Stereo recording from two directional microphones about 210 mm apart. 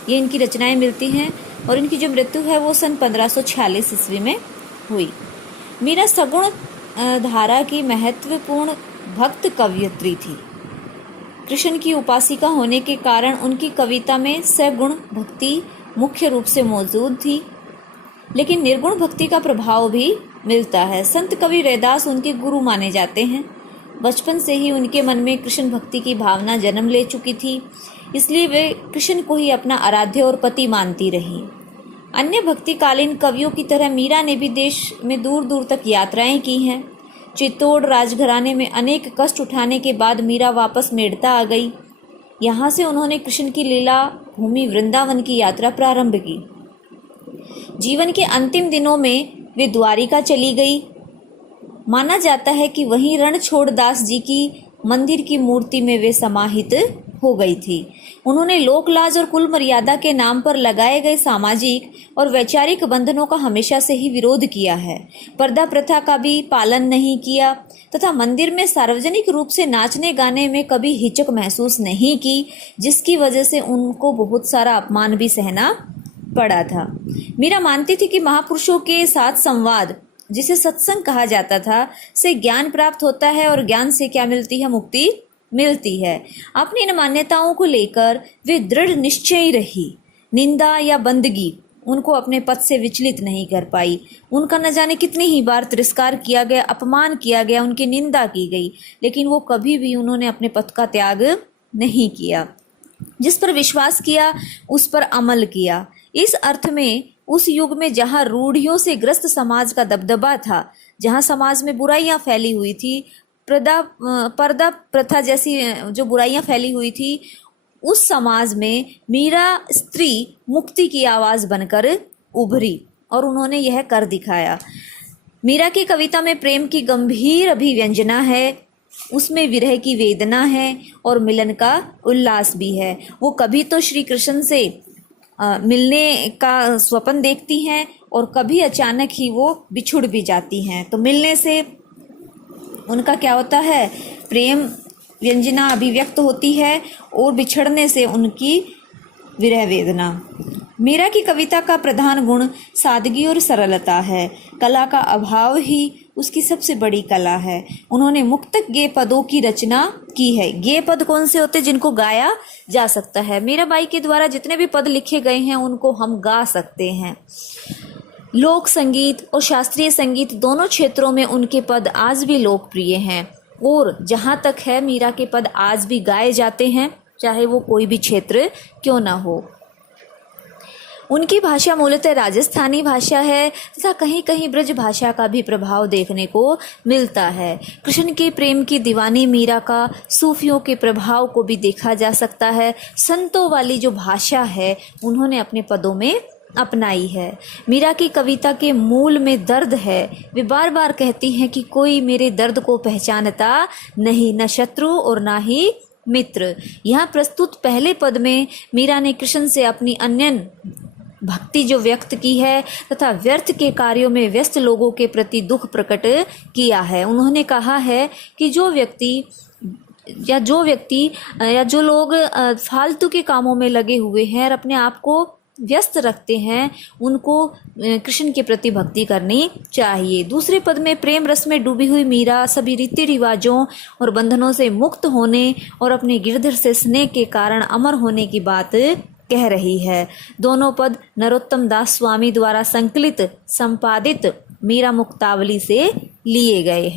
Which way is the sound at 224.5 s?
45° left (ahead or behind).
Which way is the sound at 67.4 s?
35° left (ahead or behind).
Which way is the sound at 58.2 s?
25° left (ahead or behind).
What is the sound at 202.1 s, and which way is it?
A woman's voice, 40° left (ahead or behind).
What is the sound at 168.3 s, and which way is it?
A woman's voice, 35° left (ahead or behind).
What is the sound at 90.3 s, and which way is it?
A woman's voice, 35° left (ahead or behind).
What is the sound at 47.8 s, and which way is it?
Speech, 25° left (ahead or behind).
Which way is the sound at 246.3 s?
40° left (ahead or behind).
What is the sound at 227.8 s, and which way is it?
A woman's voice, 45° left (ahead or behind).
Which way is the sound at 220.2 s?
40° left (ahead or behind).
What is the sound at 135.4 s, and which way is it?
Speech, 35° left (ahead or behind).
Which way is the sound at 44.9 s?
25° left (ahead or behind).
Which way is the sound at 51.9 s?
30° left (ahead or behind).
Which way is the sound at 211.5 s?
40° left (ahead or behind).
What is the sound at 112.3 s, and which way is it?
A woman's voice, 40° left (ahead or behind).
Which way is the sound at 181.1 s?
40° left (ahead or behind).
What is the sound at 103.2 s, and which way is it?
A woman's voice, 35° left (ahead or behind).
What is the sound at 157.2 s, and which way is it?
Speech, 35° left (ahead or behind).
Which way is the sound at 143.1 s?
40° left (ahead or behind).